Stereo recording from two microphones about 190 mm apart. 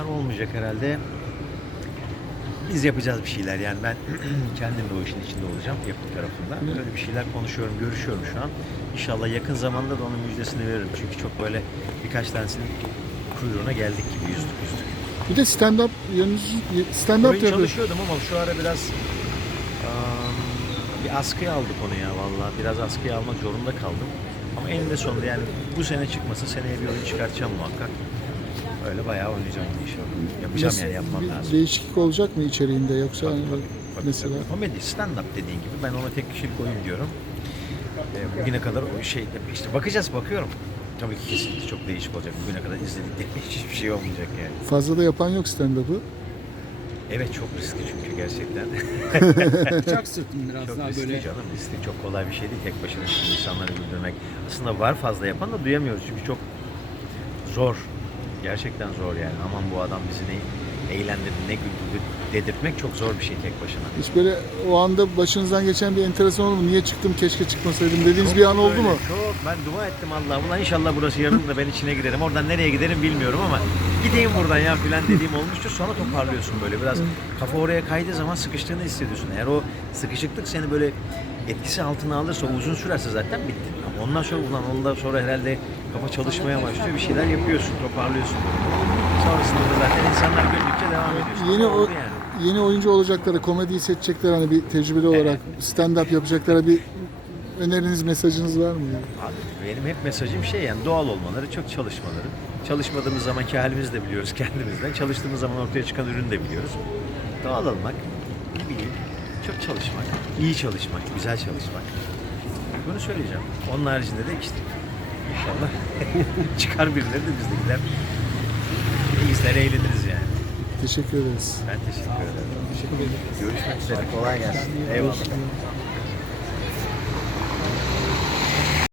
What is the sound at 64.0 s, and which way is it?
Speech, 25° right (ahead or behind).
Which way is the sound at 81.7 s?
Centre (ahead or behind).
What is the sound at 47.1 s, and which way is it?
Speech, centre (ahead or behind).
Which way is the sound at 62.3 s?
5° right (ahead or behind).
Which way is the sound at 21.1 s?
Centre (ahead or behind).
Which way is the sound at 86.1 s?
Centre (ahead or behind).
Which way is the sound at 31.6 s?
30° right (ahead or behind).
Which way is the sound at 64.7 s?
25° right (ahead or behind).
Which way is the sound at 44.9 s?
25° right (ahead or behind).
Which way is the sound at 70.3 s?
Centre (ahead or behind).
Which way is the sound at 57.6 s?
5° right (ahead or behind).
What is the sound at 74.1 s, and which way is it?
Speech, 5° right (ahead or behind).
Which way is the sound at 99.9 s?
Centre (ahead or behind).